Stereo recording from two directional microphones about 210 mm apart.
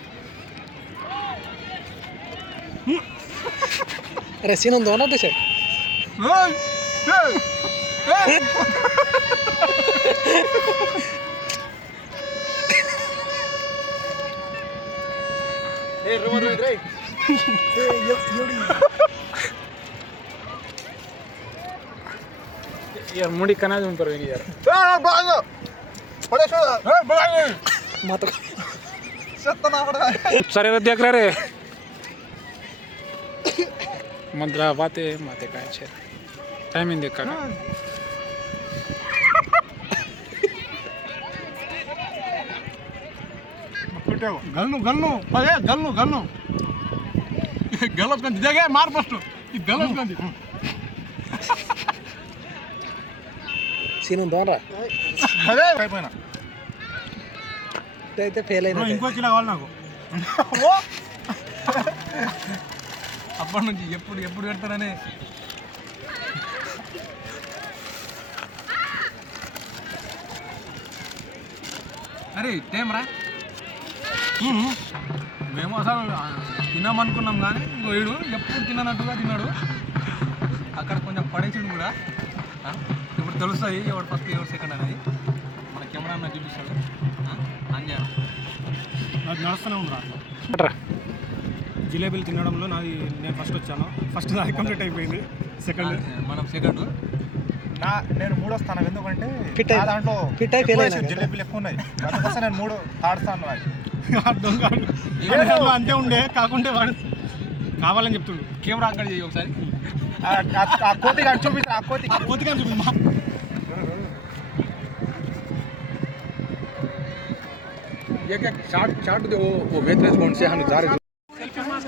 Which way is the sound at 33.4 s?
20° left (ahead or behind).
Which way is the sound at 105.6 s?
20° right (ahead or behind).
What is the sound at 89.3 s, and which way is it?
Speech, 20° right (ahead or behind).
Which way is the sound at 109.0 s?
5° right (ahead or behind).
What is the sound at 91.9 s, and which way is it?
Speech, 15° right (ahead or behind).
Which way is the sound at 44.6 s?
10° right (ahead or behind).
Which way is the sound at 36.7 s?
Centre (ahead or behind).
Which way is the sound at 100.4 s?
40° right (ahead or behind).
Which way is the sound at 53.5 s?
30° right (ahead or behind).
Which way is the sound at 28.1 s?
40° right (ahead or behind).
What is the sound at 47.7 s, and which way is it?
Speech, centre (ahead or behind).